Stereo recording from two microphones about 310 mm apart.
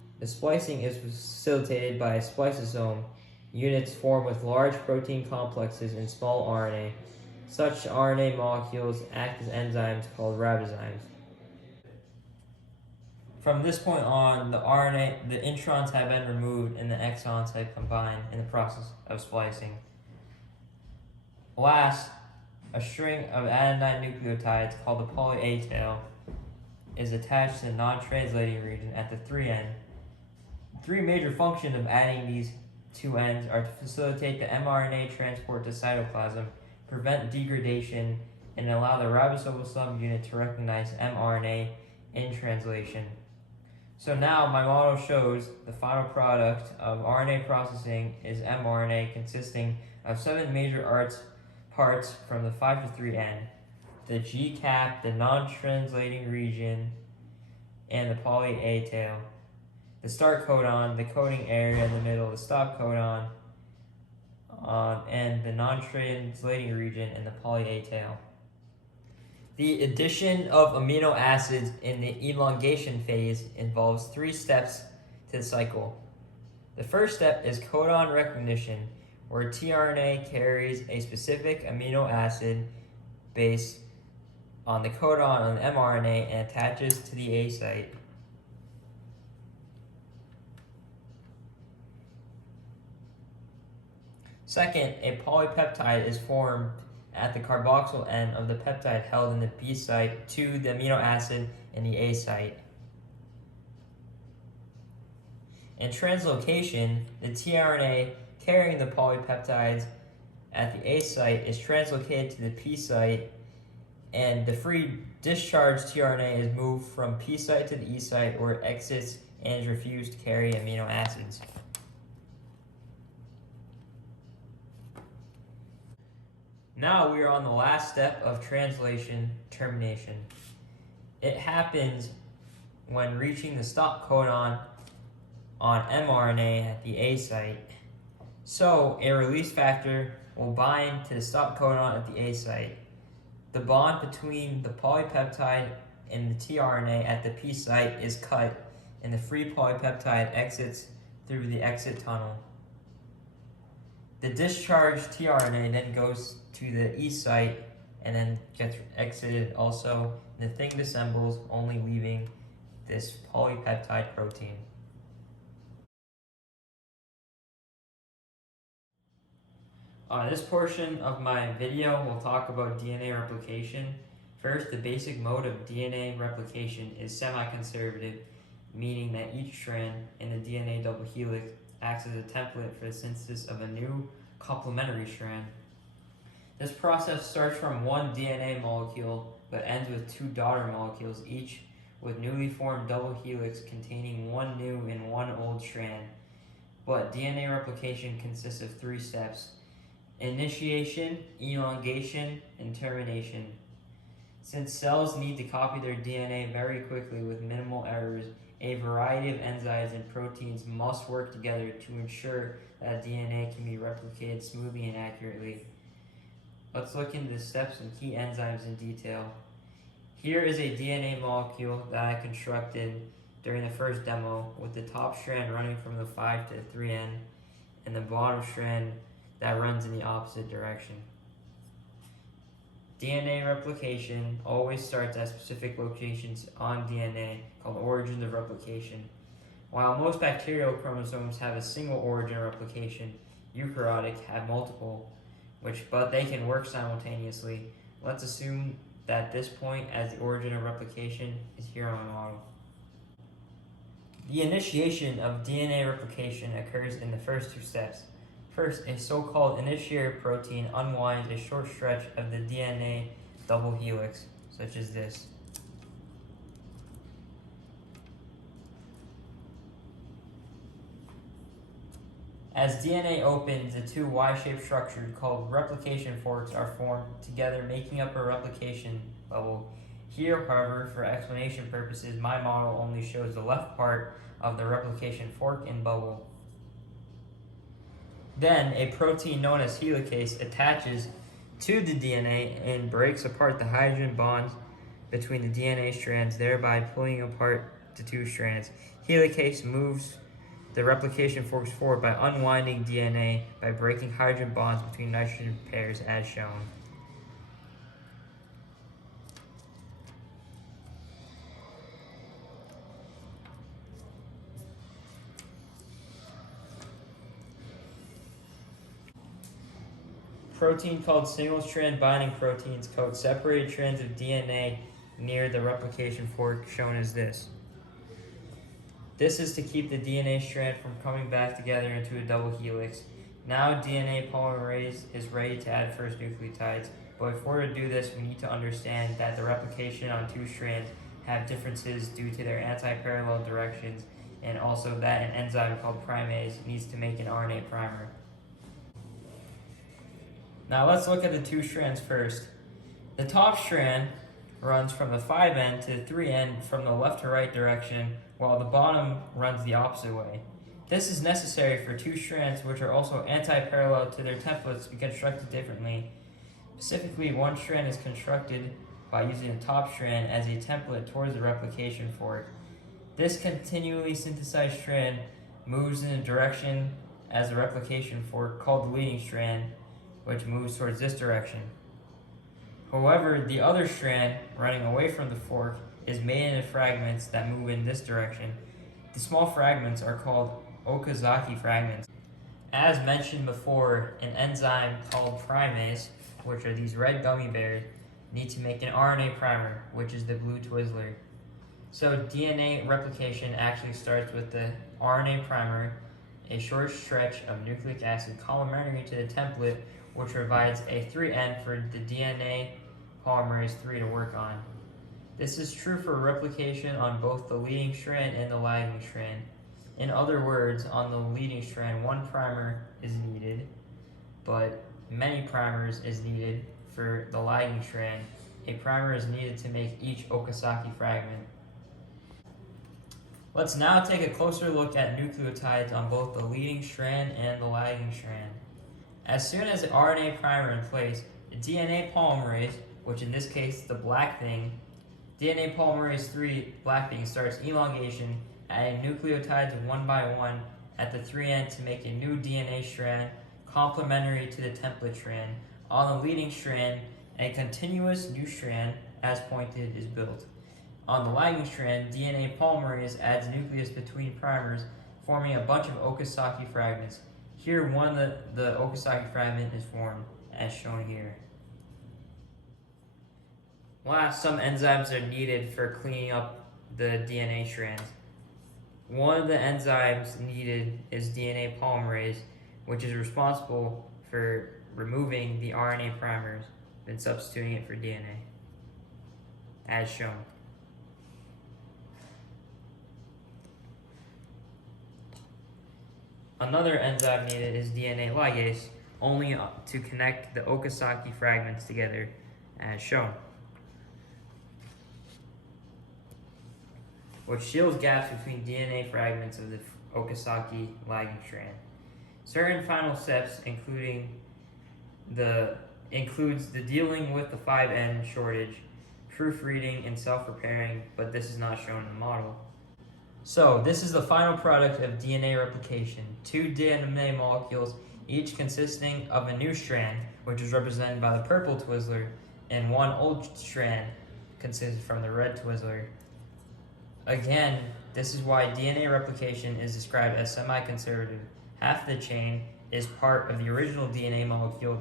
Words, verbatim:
The splicing is facilitated by a spliceosome. Units formed with large protein complexes and small R N A. Such R N A molecules act as enzymes called ribozymes. From this point on, the R N A, the introns have been removed and the exons have combined in the process of splicing. Last, a string of adenine nucleotides called the poly A tail is attached to the non-translating region at the three end. Three major functions of adding these two ends are to facilitate the mRNA transport to cytoplasm, prevent degradation, and allow the ribosomal subunit to recognize mRNA in translation. So now my model shows the final product of R N A processing is mRNA consisting of seven major arts, parts from the five to three end, the G cap, the non-translating region, and the poly A tail. The start codon, the coding area in the middle, the stop codon, uh, and the non-translating region, and the poly A tail. The addition of amino acids in the elongation phase involves three steps to the cycle. The first step is codon recognition, where tRNA carries a specific amino acid base on the codon on the mRNA and attaches to the A site. Second, a polypeptide is formed at the carboxyl end of the peptide held in the B site to the amino acid in the A site. In translocation, the tRNA carrying the polypeptides at the A site is translocated to the P site, and the free discharged tRNA is moved from P site to the E site, where it exits and is refused to carry amino acids. Now we are on the last step of translation termination. It happens when reaching the stop codon on mRNA at the A site. So a release factor will bind to the stop codon at the A site. The bond between the polypeptide and the tRNA at the P site is cut, and the free polypeptide exits through the exit tunnel. The discharged tRNA then goes to the E site and then gets exited also, and the thing disassembles, only leaving this polypeptide protein. Uh, this portion of my video will talk about D N A replication. First, the basic mode of D N A replication is semi-conservative, meaning that each strand in the D N A double helix acts as a template for the synthesis of a new complementary strand. This process starts from one D N A molecule but ends with two daughter molecules, each with newly formed double helix containing one new and one old strand. But D N A replication consists of three steps: initiation, elongation, and termination. Since cells need to copy their D N A very quickly with minimal errors, a variety of enzymes and proteins must work together to ensure that D N A can be replicated smoothly and accurately. Let's look into the steps and key enzymes in detail. Here is a D N A molecule that I constructed during the first demo, with the top strand running from the five to the three end and the bottom strand that runs in the opposite direction. D N A replication always starts at specific locations on D N A called origins of replication. While most bacterial chromosomes have a single origin of replication, eukaryotic have multiple, which but they can work simultaneously. Let's assume that this point as the origin of replication is here on the model. The initiation of D N A replication occurs in the first two steps. First, a so-called initiator protein unwinds a short stretch of the D N A double helix, such as this. As D N A opens, the two Y-shaped structures called replication forks are formed together, making up a replication bubble. Here, however, for explanation purposes, my model only shows the left part of the replication fork and bubble. Then a protein known as helicase attaches to the D N A and breaks apart the hydrogen bonds between the D N A strands, thereby pulling apart the two strands. Helicase moves the replication forks forward by unwinding D N A by breaking hydrogen bonds between nitrogen pairs as shown. Protein called single-strand binding proteins coat separated strands of D N A near the replication fork, shown as this. This is to keep the D N A strand from coming back together into a double helix. Now D N A polymerase is ready to add first nucleotides, but before we do this, we need to understand that the replication on two strands have differences due to their anti-parallel directions, and also that an enzyme called primase needs to make an R N A primer. Now let's look at the two strands first. The top strand runs from the five N to the three N from the left to right direction, while the bottom runs the opposite way. This is necessary for two strands which are also anti-parallel to their templates to be constructed differently. Specifically, one strand is constructed by using the top strand as a template towards the replication fork. This continually synthesized strand moves in a direction as the replication fork, called the leading strand, which moves towards this direction. However, the other strand, running away from the fork, is made into fragments that move in this direction. The small fragments are called Okazaki fragments. As mentioned before, an enzyme called primase, which are these red gummy bears, need to make an R N A primer, which is the blue Twizzler. So D N A replication actually starts with the R N A primer, a short stretch of nucleic acid complementary to the template, which provides a three N for the D N A polymerase three to work on. This is true for replication on both the leading strand and the lagging strand. In other words, on the leading strand, one primer is needed, but many primers is needed for the lagging strand. A primer is needed to make each Okazaki fragment. Let's now take a closer look at nucleotides on both the leading strand and the lagging strand. As soon as the R N A primer in place, the D N A polymerase, which in this case the black thing, D N A polymerase three black thing starts elongation, adding nucleotides one by one at the three N to make a new D N A strand complementary to the template strand. On the leading strand, a continuous new strand, as pointed, is built. On the lagging strand, D N A polymerase adds nucleus between primers, forming a bunch of Okazaki fragments. Here, one of the, the Okazaki fragment is formed, as shown here. Last, some enzymes are needed for cleaning up the D N A strands. One of the enzymes needed is D N A polymerase, which is responsible for removing the R N A primers and substituting it for D N A, as shown. Another enzyme needed is D N A ligase, only to connect the Okazaki fragments together, as shown, which seals gaps between D N A fragments of the Okazaki lagging strand. Certain final steps, including the includes the dealing with the five N shortage, proofreading, and self-repairing, but this is not shown in the model. So, this is the final product of D N A replication. Two D N A molecules, each consisting of a new strand, which is represented by the purple Twizzler, and one old strand, consisted from the red Twizzler. Again, this is why D N A replication is described as semi-conservative. Half the chain is part of the original D N A molecule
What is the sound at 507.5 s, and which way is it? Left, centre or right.
Speech, left.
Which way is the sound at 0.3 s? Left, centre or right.
Centre.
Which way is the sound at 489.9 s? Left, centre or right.
Left.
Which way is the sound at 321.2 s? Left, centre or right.
Left.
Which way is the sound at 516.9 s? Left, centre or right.
Left.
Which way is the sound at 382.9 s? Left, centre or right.
Left.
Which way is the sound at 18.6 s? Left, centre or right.
Centre.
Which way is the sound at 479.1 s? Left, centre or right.
Left.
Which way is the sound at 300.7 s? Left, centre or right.
Left.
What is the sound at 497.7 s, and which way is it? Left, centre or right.
Speech, left.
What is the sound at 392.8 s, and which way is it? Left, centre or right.
A man's voice, left.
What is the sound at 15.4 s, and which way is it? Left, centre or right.
Speech, centre.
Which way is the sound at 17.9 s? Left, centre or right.
Left.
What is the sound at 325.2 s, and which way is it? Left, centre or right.
Speech, left.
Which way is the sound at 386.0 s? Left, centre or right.
Left.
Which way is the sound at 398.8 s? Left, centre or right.
Left.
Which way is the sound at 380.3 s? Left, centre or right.
Left.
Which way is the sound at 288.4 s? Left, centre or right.
Left.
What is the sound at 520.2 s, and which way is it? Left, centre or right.
Speech, left.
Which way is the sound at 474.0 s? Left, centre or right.
Left.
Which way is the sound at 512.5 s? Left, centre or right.
Left.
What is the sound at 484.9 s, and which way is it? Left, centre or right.
Speech, left.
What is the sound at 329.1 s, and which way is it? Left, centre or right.
Speech, left.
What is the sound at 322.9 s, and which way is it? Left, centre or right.
Speech, left.